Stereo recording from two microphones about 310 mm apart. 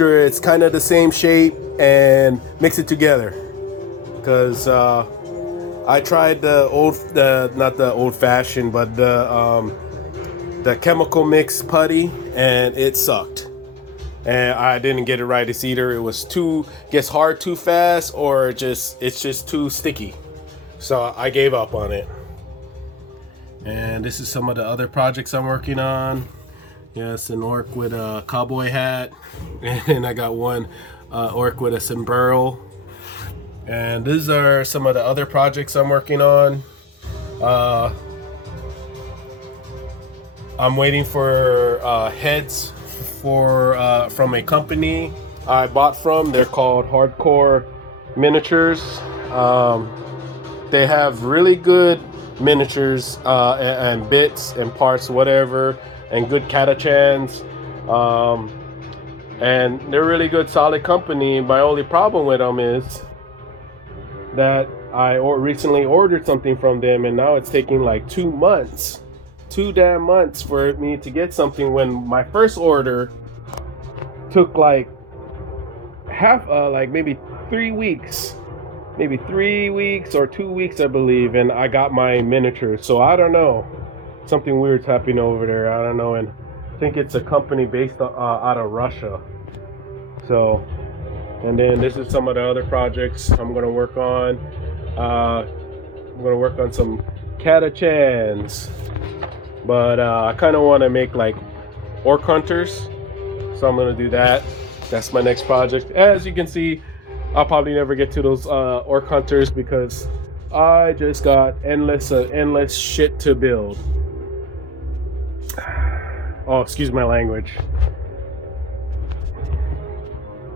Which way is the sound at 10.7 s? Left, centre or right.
Centre.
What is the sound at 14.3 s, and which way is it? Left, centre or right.
Speech, left.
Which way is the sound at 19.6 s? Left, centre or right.
Centre.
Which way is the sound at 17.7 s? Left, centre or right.
Centre.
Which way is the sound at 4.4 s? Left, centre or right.
Centre.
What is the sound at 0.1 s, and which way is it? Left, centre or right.
Speech, centre.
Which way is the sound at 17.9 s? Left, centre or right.
Centre.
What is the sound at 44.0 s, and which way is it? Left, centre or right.
Speech, centre.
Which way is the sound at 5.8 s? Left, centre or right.
Centre.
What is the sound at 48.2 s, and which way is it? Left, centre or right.
Speech, centre.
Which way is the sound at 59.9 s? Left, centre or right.
Centre.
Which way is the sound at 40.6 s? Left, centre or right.
Centre.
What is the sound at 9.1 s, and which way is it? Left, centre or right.
Speech, left.